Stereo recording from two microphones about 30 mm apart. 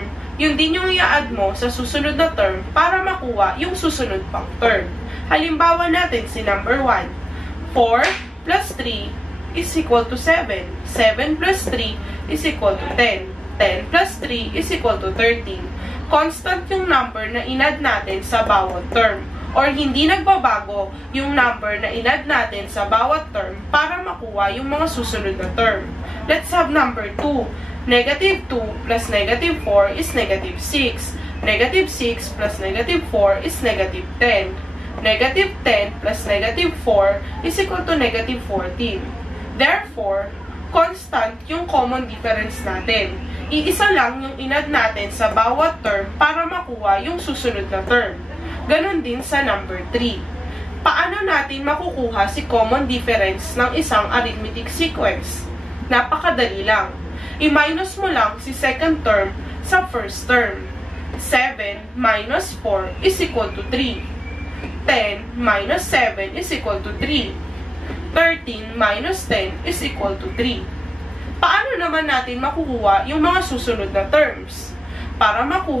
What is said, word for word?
yun din yung i-add mo sa susunod na term para makuha yung susunod pang term. Halimbawa natin si number one. four plus three is equal to seven. seven plus three is equal to ten. ten plus three is equal to thirteen. Constant yung number na in-add natin sa bawat term. Or hindi nagbabago yung number na in-add natin sa bawat term para makuha yung mga susunod na term. Let's have number two. Negative two plus negative four is negative six. Negative six plus negative four is negative ten. Negative ten plus negative four is equal to negative fourteen. Therefore, constant yung common difference natin. Iisa lang yung in-add natin sa bawat term para makuha yung susunod na term. Ganon din sa number three. Paano natin makukuha si common difference ng isang arithmetic sequence? Napakadali lang. I-minus mo lang si second term sa first term. seven minus four is equal to three. ten minus seven is equal to three. thirteen minus ten is equal to three. Paano naman natin makukuha yung mga susunod na terms? Para makuha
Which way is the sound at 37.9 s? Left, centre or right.
Centre.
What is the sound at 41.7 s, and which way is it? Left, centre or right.
A woman's voice, centre.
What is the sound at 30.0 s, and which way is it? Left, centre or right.
A woman's voice, centre.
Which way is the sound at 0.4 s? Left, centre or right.
Centre.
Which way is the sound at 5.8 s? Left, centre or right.
Centre.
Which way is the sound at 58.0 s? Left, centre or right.
Centre.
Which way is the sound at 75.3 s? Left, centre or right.
Centre.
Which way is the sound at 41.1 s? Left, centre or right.
Centre.